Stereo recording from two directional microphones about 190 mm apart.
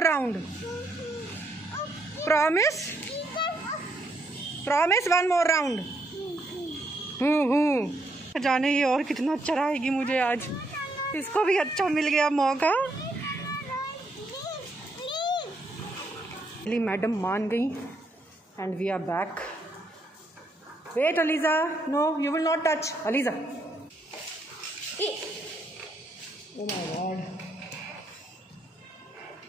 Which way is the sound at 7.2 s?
10° left (ahead or behind).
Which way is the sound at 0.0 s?
10° left (ahead or behind).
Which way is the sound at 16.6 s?
5° left (ahead or behind).